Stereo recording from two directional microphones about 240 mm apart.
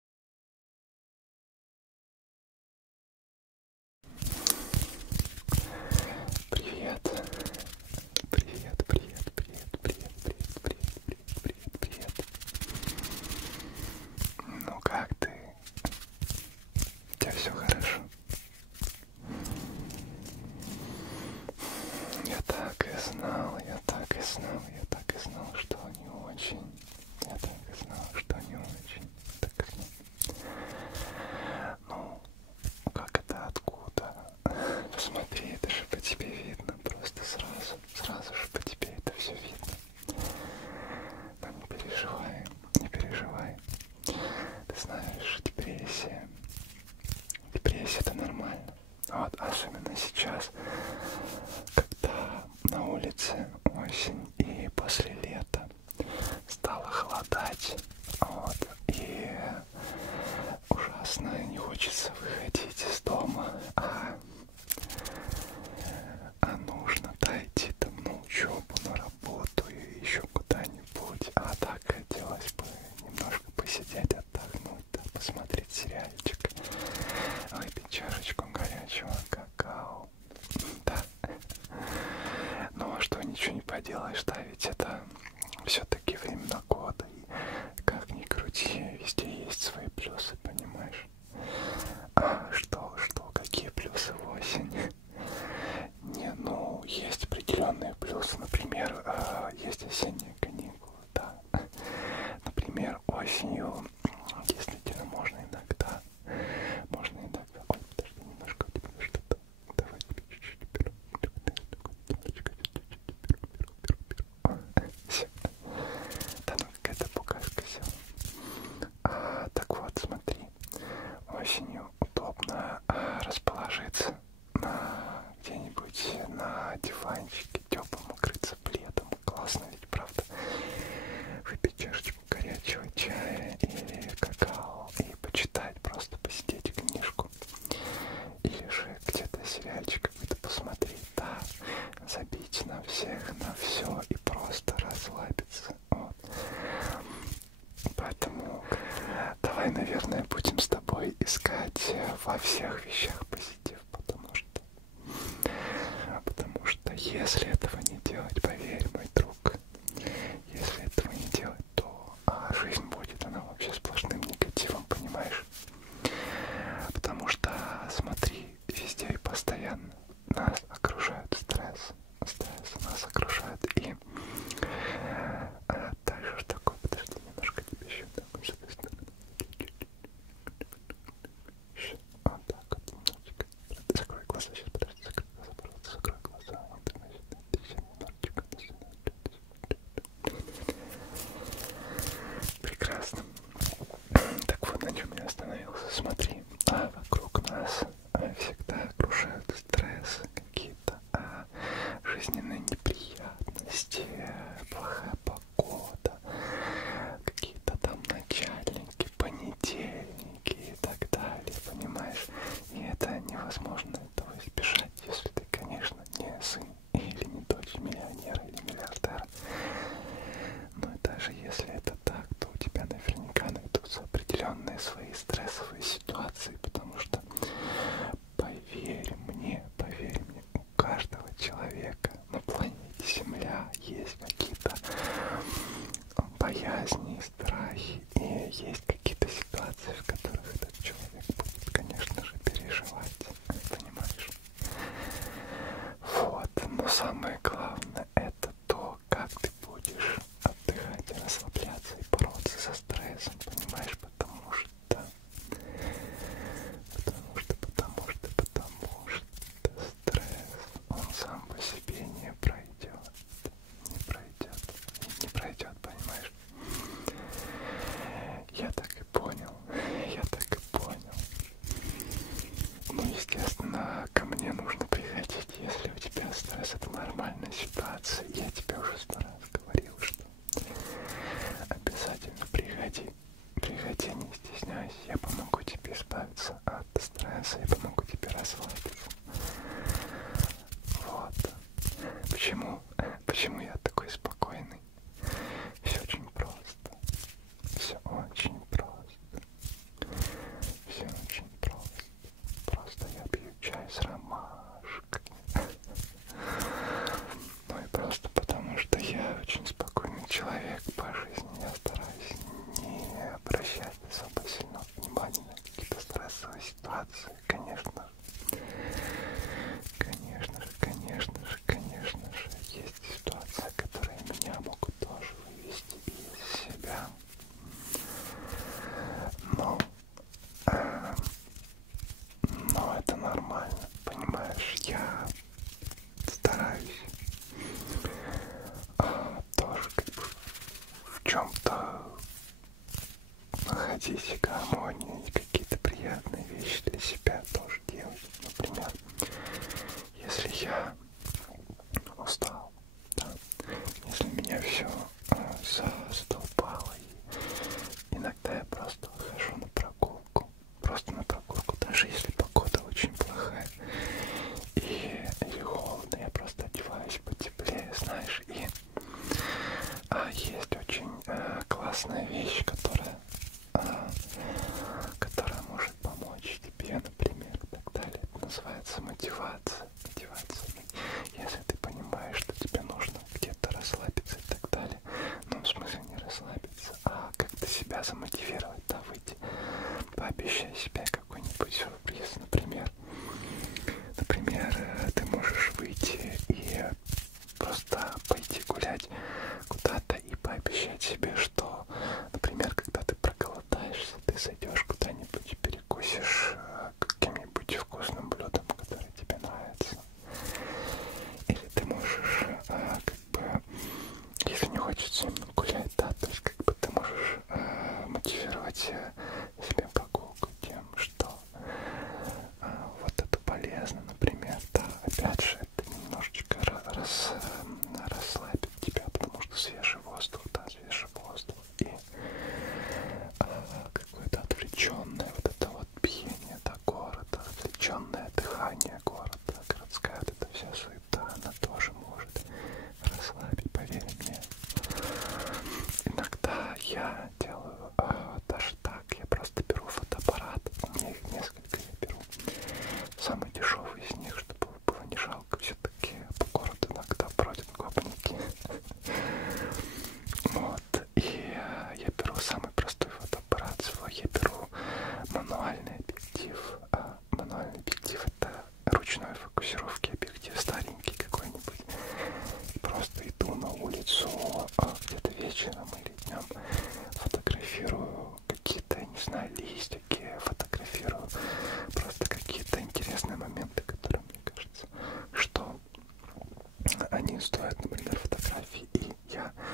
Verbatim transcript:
Привет. Привет, привет, привет, привет, привет, привет, привет, привет. Ну как ты? У тебя все хорошо? Я так и знал, я так и знал, я так и знал, что не очень. Я так и знал, что не очень. Так как не... Ну, как это откуда? Посмотри, это же по тебе видно, просто сразу, сразу же по тебе это все видно. Но не переживай, не переживай. Ты знаешь, депрессия, депрессия это нормально. Вот, особенно сейчас, когда на улице осень и после лета стало холодать, вот, и ужасно не хочется выходить из дома, а, а нужно дойти там на учебу, на работу и еще куда-нибудь, а так хотелось бы немножко посидеть, отдохнуть, да, посмотреть сериальчик, выпить чашечку горячего какао, да. Ну а что, ничего не поделаешь, да, ведь это все-таки времена года, и как ни крути, везде есть свои плюсы, понимаешь? А что, что, какие плюсы в осень? Не, ну, есть определенные плюсы, например, есть осенние каникулы, да. Например, осенью действительно можно иногда, можно иногда, ой, подожди, немножко у тебя что-то, давай чуть-чуть беру, все, да, ну какая-то букашка села. А, так вот, смотри, осенью удобно а, расположиться на где-нибудь на диванчике теплым, укрыться пледом, классно ведь, правда? Выпить чашечку горячего чая или какао и почитать, просто посидеть книжку. Или же где-то сериальчик какой-то посмотреть, да, забить на всех, на все и просто расслабиться. Вот. Поэтому давай, наверное, будем с тобой искать во всех вещах позитив, потому что, потому что если этого не делать, поверь, мой друг, если этого не делать, то а жизнь будет, она вообще сплошным негативом, понимаешь? Потому что, смотри, везде и постоянно нас окружает стресс, стресс нас окружает, и а, также ж такой, подожди, немножко тебе еще такой, с этой стороны, вот так вот, немножечко, закрой глаза, сейчас, подожди, закрой глаза, пожалуйста, закрой глаза, вот так, еще немножечко, прекрасно. Так вот, на чем я остановился, смотри, а вокруг нас а, всегда окружают стрессы, какие-то а, жизненные неприятности, плохая погода, какие-то там начальники, понедельники и так далее, понимаешь? И это невозможно этого избежать, если ты, конечно, не сын или не дочь миллионера или миллиардера. Но и даже если это так, то у тебя наверняка найдутся определенные свои стрессовые ситуации, потому что, поверь мне, поверь мне, у каждого человека на планете Земля есть какие-то боязни, страхи, и есть какие-то ситуации, в которых этот человек будет, конечно же, переживать, понимаешь? Вот, но самое главное это то, как ты будешь отдыхать, расслабляться и бороться со стрессом, понимаешь? Потому что, потому что, потому что, потому что стресс, он сам по себе не пройдет. не пройдет. Не пройдет, понимаешь? Я так и понял. Я так и понял. Ну, естественно, ко мне нужно приходить, если у тебя стресс. Это нормальная ситуация. Я тебе уже сто раз говорил, что обязательно приходи. Приходи, не стесняйся. Я помогу тебе избавиться от стресса. Я помогу тебе расслабиться. Вот. Почему? Почему я такой спокойный? Все очень просто. Все очень просто. Все очень просто. Просто я пью чай с ромашкой. Ну и просто потому, что я очень спокойный человек по жизни. Я стараюсь не обращать особо сильного внимания на какие-то стрессовые ситуации. Конечно же. Конечно же, конечно же, конечно же. Есть ситуации, которые меня могут тоже вывести из себя. Но, э, но это нормально, понимаешь? Я стараюсь э, тоже как бы в чем-то находить гармонию и какие-то приятные вещи для себя тоже делать. Например, если я устал, да, если меня все э, задолбало, и иногда я просто выхожу на прогулку, просто на прогулку, даже если погода очень плохая и, или холодно, я просто одеваюсь потеплее, знаешь, и а, есть очень э, классная вещь, которая, э, которая может помочь тебе, например, и так далее. Это называется мотивация. мотивация. Если ты понимаешь, что тебе нужно где-то расслабиться и так далее, ну, в смысле не расслабиться, а как-то себя замотивировать, да, выйти, пообещай себе какой-нибудь сюрприз, например. Например, ты можешь выйти и просто пойти гулять куда-то и пообещать себе, что, например, когда ты проголодаешься, ты зайдешь куда-нибудь и перекусишь каким-нибудь вкусным блюдом, которое тебе нравится. Или ты можешь, а, как бы, если не хочется именно гулять, да, то есть как бы ты можешь а, мотивировать себе прогулку тем, что а, вот это полезно, например, да, опять же, это немножечко рас, расслабит тебя, потому что свежий воздух, да, свежий воздух и а, какое-то отвлеченное вот это вот биение, да, города, отвлеченное дыхание города, городская вот эта вся суета, она тоже может расслабить, поверь мне. Иногда я делаю а, даже так, я просто беру фотоаппарат, у меня их несколько, я беру самый дешевый из них, чтобы было не жалко, все-таки по городу иногда бродят гопники. Вот, и а, я беру самый простой фотоаппарат свой, я беру мануальный объектив. А, мануальный объектив — это ручной фокусировки объектив, старенький какой-нибудь. И просто иду на улицу а, где-то вечером или днем, фотографирую какие-то, не знаю, листики, фотографирую просто какие-то интересные моменты, которые, мне кажется, что они стоят, например, фотографии. И я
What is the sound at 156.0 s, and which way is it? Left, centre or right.
Whispering, right.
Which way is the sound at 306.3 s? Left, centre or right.
Centre.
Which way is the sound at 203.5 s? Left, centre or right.
Left.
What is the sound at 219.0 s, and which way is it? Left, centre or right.
Whispering, centre.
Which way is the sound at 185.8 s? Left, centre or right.
Left.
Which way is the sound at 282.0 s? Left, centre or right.
Left.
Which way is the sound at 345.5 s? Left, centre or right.
Right.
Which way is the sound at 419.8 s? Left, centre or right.
Centre.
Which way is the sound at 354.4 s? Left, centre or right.
Right.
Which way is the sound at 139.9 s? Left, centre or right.
Centre.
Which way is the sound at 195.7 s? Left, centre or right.
Centre.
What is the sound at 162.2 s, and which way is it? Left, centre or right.
Whispering, centre.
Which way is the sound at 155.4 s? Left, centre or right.
Centre.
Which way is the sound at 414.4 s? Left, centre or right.
Centre.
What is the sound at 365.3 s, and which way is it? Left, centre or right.
Whispering, left.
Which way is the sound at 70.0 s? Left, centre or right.
Right.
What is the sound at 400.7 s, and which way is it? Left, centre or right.
Whispering, left.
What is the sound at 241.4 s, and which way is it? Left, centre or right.
Whispering, right.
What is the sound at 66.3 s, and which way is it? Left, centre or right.
Whispering, right.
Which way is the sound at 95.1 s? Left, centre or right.
Centre.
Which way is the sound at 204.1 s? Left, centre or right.
Centre.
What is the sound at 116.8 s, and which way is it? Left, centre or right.
Whispering, centre.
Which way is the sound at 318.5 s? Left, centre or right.
Right.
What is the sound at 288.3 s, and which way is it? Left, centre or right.
Whispering, right.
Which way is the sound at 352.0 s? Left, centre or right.
Centre.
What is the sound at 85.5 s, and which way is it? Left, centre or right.
Whispering, centre.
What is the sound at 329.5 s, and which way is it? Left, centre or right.
Dog, left.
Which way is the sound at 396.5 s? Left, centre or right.
Right.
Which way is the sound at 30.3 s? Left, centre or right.
Centre.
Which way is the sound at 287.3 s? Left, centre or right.
Right.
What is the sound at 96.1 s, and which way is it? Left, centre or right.
Whispering, centre.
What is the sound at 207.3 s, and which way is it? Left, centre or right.
Whispering, left.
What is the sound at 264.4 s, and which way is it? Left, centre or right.
Whispering, centre.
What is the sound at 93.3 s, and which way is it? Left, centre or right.
Whispering, right.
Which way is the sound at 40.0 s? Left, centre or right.
Right.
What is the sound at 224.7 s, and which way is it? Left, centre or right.
Whispering, centre.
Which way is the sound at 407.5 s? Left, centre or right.
Centre.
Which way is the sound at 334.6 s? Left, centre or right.
Right.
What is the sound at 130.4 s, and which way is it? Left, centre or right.
Whispering, centre.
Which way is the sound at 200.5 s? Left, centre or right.
Right.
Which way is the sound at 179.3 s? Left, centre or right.
Left.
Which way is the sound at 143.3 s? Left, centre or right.
Centre.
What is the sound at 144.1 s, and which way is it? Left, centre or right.
Whispering, right.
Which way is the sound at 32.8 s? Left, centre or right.
Centre.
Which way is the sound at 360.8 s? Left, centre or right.
Centre.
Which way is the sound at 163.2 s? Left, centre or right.
Centre.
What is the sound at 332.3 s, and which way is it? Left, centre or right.
Whispering, left.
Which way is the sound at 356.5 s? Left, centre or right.
Centre.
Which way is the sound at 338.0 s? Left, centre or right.
Centre.